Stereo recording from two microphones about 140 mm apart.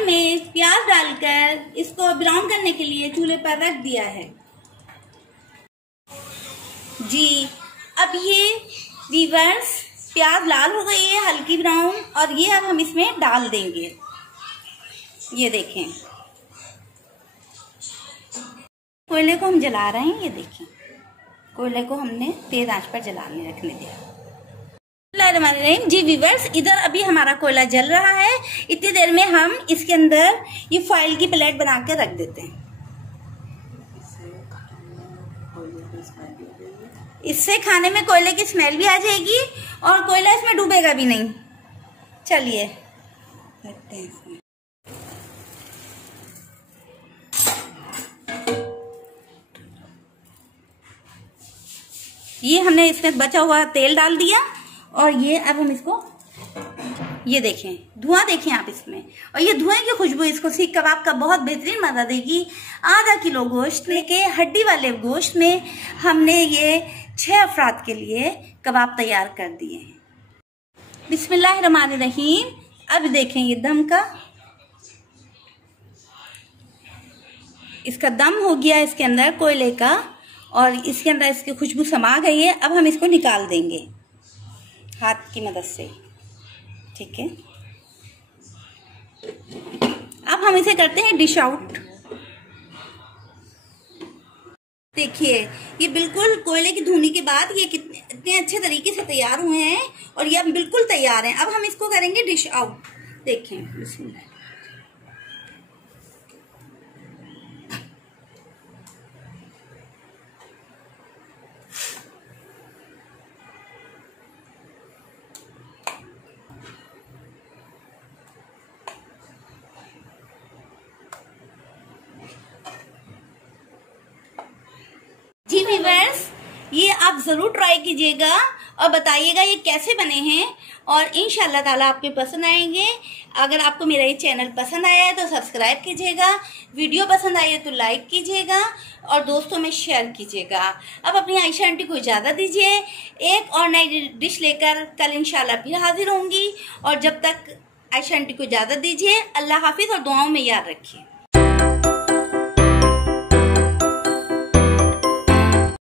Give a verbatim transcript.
में प्याज डालकर इसको ब्राउन करने के लिए चूल्हे पर रख दिया है। जी अब ये व्यूअर्स प्याज लाल हो गई है, हल्की ब्राउन, और ये अब हम इसमें डाल देंगे। ये देखें, कोयले को हम जला रहे हैं। ये देखें, कोयले को हमने तेज आंच पर जलाने रखने दिया। जी व्यूअर्स, इधर अभी हमारा कोयला जल रहा है। इतनी देर में हम इसके अंदर ये फॉइल की प्लेट बना के रख देते हैं। इससे खाने में कोयले की स्मेल भी आ जाएगी और कोयला इसमें डूबेगा भी नहीं। चलिए रखते हैं इसमें। ये हमने इसमें बचा हुआ तेल डाल दिया और ये अब हम इसको, ये देखें धुआं देखें आप इसमें, और ये धुएं की खुशबू इसको सीख कबाब का बहुत बेहतरीन मजा देगी। आधा किलो गोश्त लेके हड्डी वाले गोश्त में हमने ये छह अफराद के लिए कबाब तैयार कर दिए हैं। बिस्मिल्लाहिर्रहमानिर्रहीम। अब देखें ये दम का, इसका दम हो गया इसके अंदर कोयले का, और इसके अंदर इसकी खुशबू समा गई है। अब हम इसको निकाल देंगे हाथ की मदद से, ठीक है। अब हम इसे करते हैं डिश आउट। देखिए ये बिल्कुल कोयले की धुनी के बाद ये कितने इतने अच्छे तरीके से तैयार हुए हैं और ये अब बिल्कुल तैयार हैं। अब हम इसको करेंगे डिश आउट। देखें, बिस्मिल्लाह। जी व्यूअर्स, ये आप जरूर ट्राई कीजिएगा और बताइएगा ये कैसे बने हैं, और इंशाल्लाह ताला आपके पसंद आएंगे। अगर आपको मेरा ये चैनल पसंद आया है तो सब्सक्राइब कीजिएगा, वीडियो पसंद आई है तो लाइक कीजिएगा और दोस्तों में शेयर कीजिएगा। अब अपनी आयशा आंटी को इजाज़त दीजिए। एक और नई डिश लेकर कल इंशाल्लाह फिर हाजिर होंगी, और जब तक आयशा आंटी को इजाज़त दीजिए। अल्लाह हाफिज़ और दुआओं में याद रखिए।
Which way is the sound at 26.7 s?
35° right (ahead or behind).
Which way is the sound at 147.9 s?
60° right (ahead or behind).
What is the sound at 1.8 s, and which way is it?
A woman's voice, 50° left (ahead or behind).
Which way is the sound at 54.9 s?
85° right.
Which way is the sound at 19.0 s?
20° right (ahead or behind).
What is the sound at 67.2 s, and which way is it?
A woman's voice, 20° right (ahead or behind).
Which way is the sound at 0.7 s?
40° left (ahead or behind).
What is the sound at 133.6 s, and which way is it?
A woman's voice, 60° right (ahead or behind).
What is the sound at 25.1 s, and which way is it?
A woman's voice, 35° right (ahead or behind).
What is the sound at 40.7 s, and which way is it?
A woman's voice, 15° left (ahead or behind).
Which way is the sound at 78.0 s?
45° right (ahead or behind).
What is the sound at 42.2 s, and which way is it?
A woman's voice, 30° right (ahead or behind).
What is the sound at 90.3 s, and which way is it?
A woman's voice, 45° right (ahead or behind).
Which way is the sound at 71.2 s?
30° right (ahead or behind).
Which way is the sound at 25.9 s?
65° right (ahead or behind).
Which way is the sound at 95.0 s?
90° right.